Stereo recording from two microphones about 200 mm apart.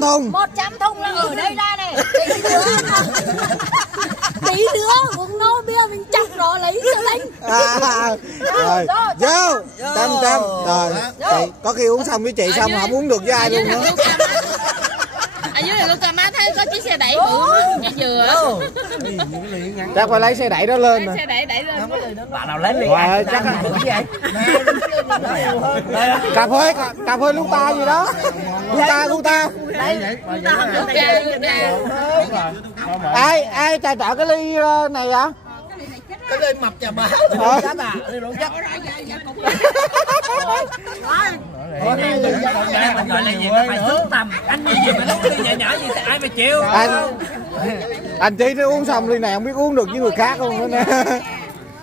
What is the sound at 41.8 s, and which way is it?
A man's voice, 40° left (ahead or behind).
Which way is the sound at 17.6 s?
55° right (ahead or behind).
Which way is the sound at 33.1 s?
5° left (ahead or behind).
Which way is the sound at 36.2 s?
45° left (ahead or behind).